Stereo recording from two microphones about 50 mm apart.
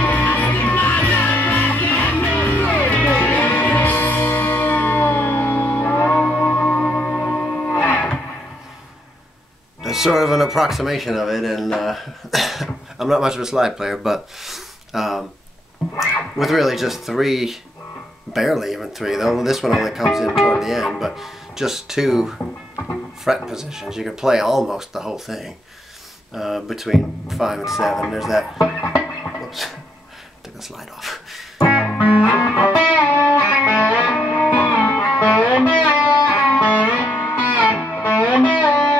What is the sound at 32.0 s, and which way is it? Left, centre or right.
Music, right.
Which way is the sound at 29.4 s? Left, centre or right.
Centre.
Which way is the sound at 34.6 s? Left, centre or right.
Left.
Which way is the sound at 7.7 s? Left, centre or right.
Left.